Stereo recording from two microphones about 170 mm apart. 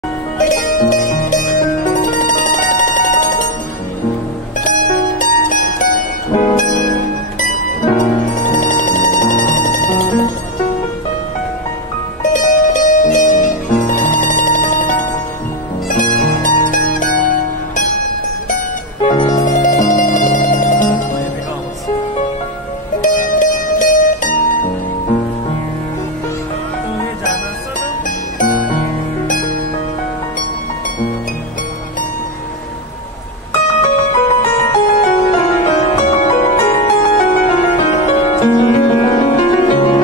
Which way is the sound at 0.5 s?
55° left (ahead or behind).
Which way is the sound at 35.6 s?
40° left (ahead or behind).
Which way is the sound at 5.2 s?
50° left (ahead or behind).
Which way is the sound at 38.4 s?
25° left (ahead or behind).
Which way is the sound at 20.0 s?
50° left (ahead or behind).